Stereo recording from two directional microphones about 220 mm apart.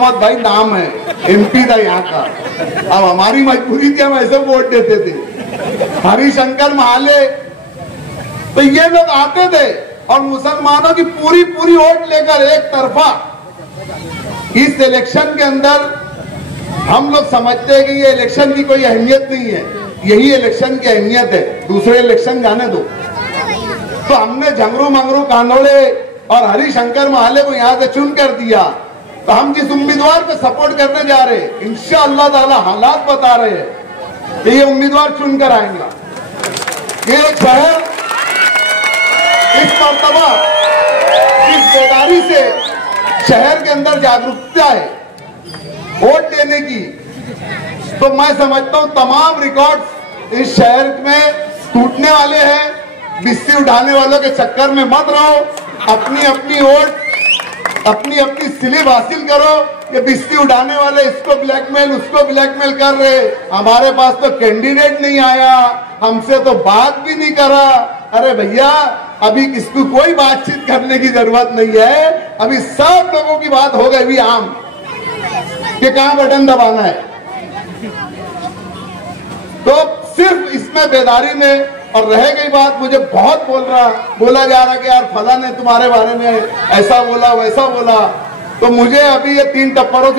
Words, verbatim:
भाई नाम है, एमपी था यहाँ का। अब हमारी मजबूरी थी, हम ऐसे वोट देते थे। हरिशंकर महाले तो ये लोग आते थे और मुसलमानों की पूरी पूरी वोट लेकर एक तरफा इस इलेक्शन के अंदर हम लोग समझते हैं कि ये इलेक्शन की कोई अहमियत नहीं है, यही इलेक्शन की अहमियत है, दूसरे इलेक्शन जाने दो। तो हमने झंगरू मंगरू कानोड़े और हरिशंकर महाले को यहां से चुन कर दिया। तो हम जिस उम्मीदवार को सपोर्ट करने जा रहे हैं, इंशाअल्लाह ताला हालात बता रहे हैं कि ये उम्मीदवार चुनकर आएगा। ये शहर इस मर्तबा इस बेदारी से शहर के अंदर जागरूकता है वोट देने की, तो मैं समझता हूं तमाम रिकॉर्ड्स इस शहर में टूटने वाले हैं। बिस्सी उठाने वालों के चक्कर में मत रहो, अपनी अपनी वोट अपनी अपनी स्लिप हासिल करो। ये बिस्ती उठाने वाले इसको ब्लैकमेल उसको ब्लैकमेल कर रहे, हमारे पास तो कैंडिडेट नहीं आया, हमसे तो बात भी नहीं करा। अरे भैया, अभी किसको कोई बातचीत करने की जरूरत नहीं है, अभी सब लोगों की बात हो गई आम कि कहां बटन दबाना है। तो सिर्फ इसमें बेदारी में, और रह गई बात, मुझे बहुत बोल रहा बोला जा रहा कि यार फला ने तुम्हारे बारे में ऐसा बोला वैसा बोला, तो मुझे अभी ये तीन टप्परों से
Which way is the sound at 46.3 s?
30° left (ahead or behind).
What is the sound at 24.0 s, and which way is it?
A man's voice, 30° left (ahead or behind).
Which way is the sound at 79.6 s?
30° left (ahead or behind).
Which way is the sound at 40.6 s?
50° right (ahead or behind).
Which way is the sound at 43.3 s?
30° left (ahead or behind).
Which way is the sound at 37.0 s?
30° left (ahead or behind).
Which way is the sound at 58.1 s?
30° left (ahead or behind).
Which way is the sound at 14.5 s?
30° left (ahead or behind).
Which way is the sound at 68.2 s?
30° left (ahead or behind).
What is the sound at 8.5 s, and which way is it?
A man's voice, 30° left (ahead or behind).